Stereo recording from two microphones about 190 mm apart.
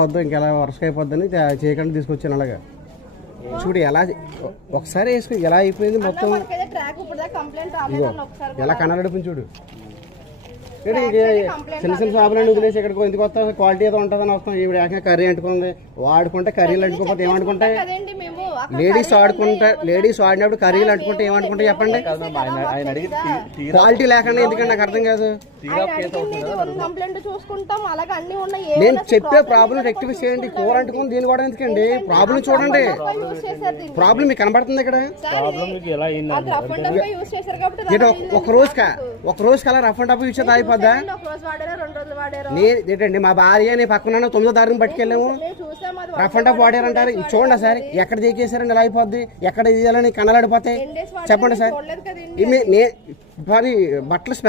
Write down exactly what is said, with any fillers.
ఇంకెలా వర్షం అయిపోద్దని చేయకుండా తీసుకొచ్చాను. అలాగా చూడు ఎలా ఒకసారి వేసుకుని ఎలా అయిపోయింది మొత్తం. ఎలా కనబడిపోయింది చూడు. చిన్న చిన్న షాపులన్నీ వదిలేసి ఇక్కడికి ఎందుకు వస్తాం, క్వాలిటీ ఏదో ఉంటుందని వస్తాం. ఈవిడ ఏకంగా కర్రీ అంటుకుంది. వాడుకుంటే కర్రీలు అంటుకోకపోతే ఏమనుకుంటాయి? లేడీస్ ఆడుకుంటే లేడీస్ ఆడినప్పుడు కర్రీలు అంటుకుంటే ఏమనుకుంటాయి చెప్పండి? క్వాలిటీ లేకుండా ఎందుకంటే నాకు అర్థం కాదు. నేను చెప్పే ప్రాబ్లం రెక్టిఫై చేయండి. కూర అంటుకుని దీన్ని కూడా ఎందుకండి? ప్రాబ్లం చూడండి. ప్రాబ్లం మీకు కనబడుతుంది ఇక్కడ. ఒక రోజు ఒక రోజు కలా రఫ్ అండ్ టఫ్ ఇచ్చే అయిపోద్దా? ఏంటండి మా భార్య నీ పక్కన తొమ్మిదో తారీఖు పట్టుకెళ్ళాము. Rough and tough వాడారంటారు. చూడండి సార్ ఎక్కడ చేసేసారని ఎలా అయిపోద్ది? ఎక్కడ చేయాలని కనలాడిపోతాయి చెప్పండి సార్. మరి బట్టలు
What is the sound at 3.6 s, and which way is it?
A man's voice, 70° left (ahead or behind).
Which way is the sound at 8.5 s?
55° left (ahead or behind).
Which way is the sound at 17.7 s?
25° left (ahead or behind).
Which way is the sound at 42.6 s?
65° left (ahead or behind).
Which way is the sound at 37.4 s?
25° left (ahead or behind).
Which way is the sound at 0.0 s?
70° left (ahead or behind).